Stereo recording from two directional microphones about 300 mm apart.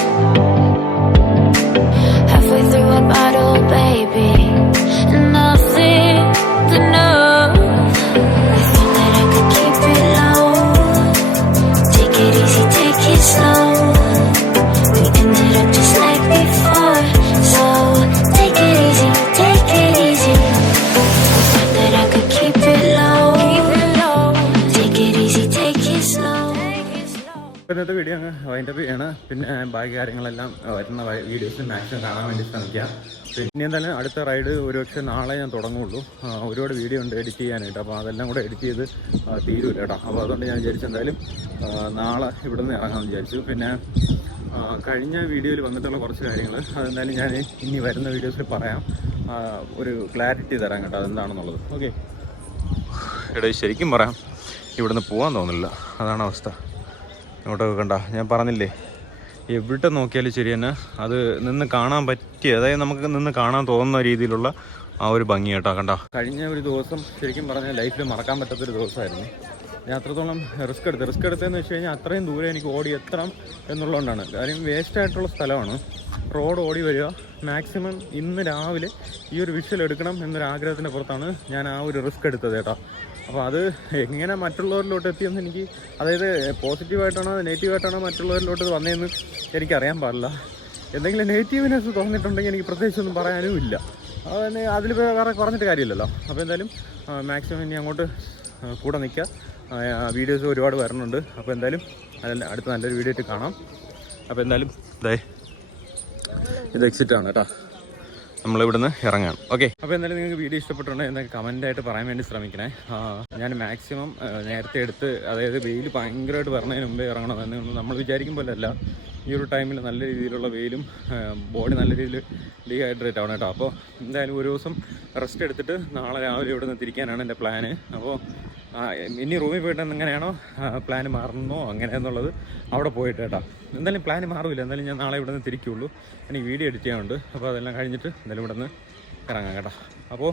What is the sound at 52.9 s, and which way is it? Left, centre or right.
Crow, centre.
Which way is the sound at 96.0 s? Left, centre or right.
Left.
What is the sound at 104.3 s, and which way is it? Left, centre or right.
Speech, left.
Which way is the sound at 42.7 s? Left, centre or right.
Centre.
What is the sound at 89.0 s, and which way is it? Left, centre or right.
Speech, left.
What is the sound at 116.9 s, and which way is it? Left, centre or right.
Speech, centre.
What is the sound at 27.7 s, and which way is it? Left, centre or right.
A man's voice, centre.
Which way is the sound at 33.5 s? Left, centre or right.
Centre.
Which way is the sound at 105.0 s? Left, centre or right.
Centre.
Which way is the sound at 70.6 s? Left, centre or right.
Centre.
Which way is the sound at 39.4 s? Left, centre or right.
Centre.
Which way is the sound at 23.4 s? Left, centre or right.
Centre.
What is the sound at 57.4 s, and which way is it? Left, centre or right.
A man's voice, centre.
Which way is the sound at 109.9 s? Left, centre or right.
Centre.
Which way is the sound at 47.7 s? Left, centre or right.
Centre.